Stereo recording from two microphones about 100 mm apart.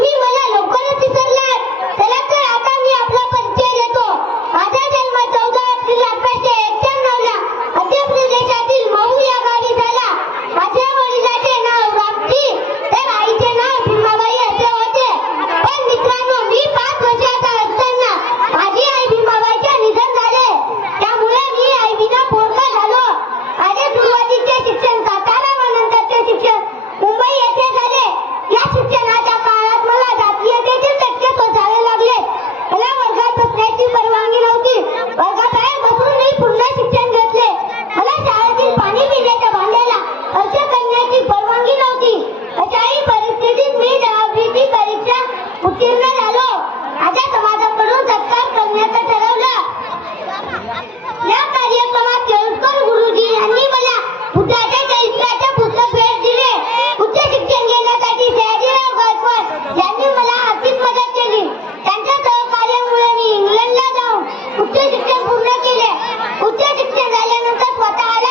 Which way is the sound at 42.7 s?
20° right (ahead or behind).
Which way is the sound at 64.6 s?
25° right (ahead or behind).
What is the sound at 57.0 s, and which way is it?
Child singing, 25° right (ahead or behind).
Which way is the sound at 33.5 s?
25° right (ahead or behind).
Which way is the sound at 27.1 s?
20° right (ahead or behind).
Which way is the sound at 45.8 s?
20° right (ahead or behind).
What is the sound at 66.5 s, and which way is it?
Child singing, 25° right (ahead or behind).